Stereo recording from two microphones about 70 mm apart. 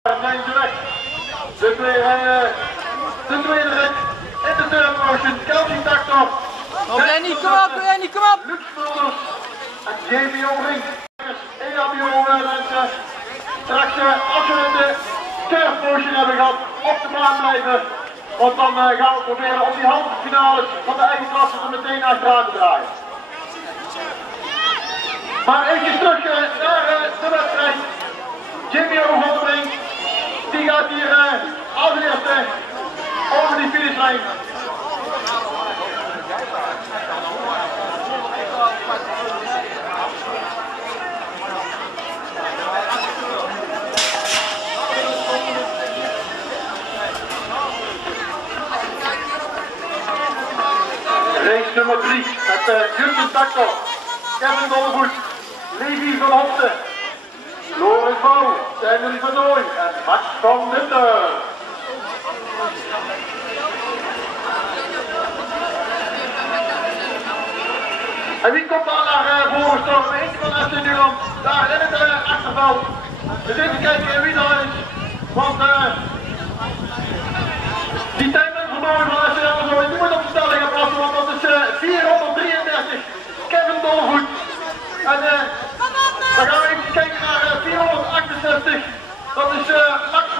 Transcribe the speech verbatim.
Mijn direct. De twee, de tweede ring. In de third motion. Kelsey Taktoff. Kom Lenny, kom op, Lenny, kom op. Luc Smulders. En J B O Brink. E H B O mensen. Straks als we in de third motion hebben gehad, op de baan blijven. Want dan uh, gaan we proberen om die halve finales van de eigen klasse er meteen achteraan te draaien. Maar even terug uh, naar uh, de wedstrijd. J B O van der Brink, die gaat hier uh, als eerste over die finishlijn. Race nummer drie met uh, Justin Taktoff, Kevin Dollevoet, Levi van Hoften, Loris Bouw, Emily van Nooy en Max van Winter. En wie komt dan naar uh, voren stormen? Eentje van S C Nuland, daar in het uh, achterveld. Dus even kijken wie dat is, want uh, die tijdmenvermogen van S C Nuland, die moet op de stelling gaan plaatsen, want dat is uh, vierhonderddrieëndertig. Kevin Dollevoet. En uh, dan gaan we even kijken naar uh, vierhonderdachtenzestig. Dat is uh, Max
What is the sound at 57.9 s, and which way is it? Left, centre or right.
A man's voice, left.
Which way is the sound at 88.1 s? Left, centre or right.
Centre.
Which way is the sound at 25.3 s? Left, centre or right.
Centre.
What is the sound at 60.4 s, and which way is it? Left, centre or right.
A man's voice, left.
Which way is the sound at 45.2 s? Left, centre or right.
Centre.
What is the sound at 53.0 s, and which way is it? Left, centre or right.
Speech, centre.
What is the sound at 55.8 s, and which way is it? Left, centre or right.
A man's voice, left.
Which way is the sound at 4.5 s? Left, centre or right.
Centre.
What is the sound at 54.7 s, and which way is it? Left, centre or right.
A man's voice, centre.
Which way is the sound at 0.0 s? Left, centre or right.
Centre.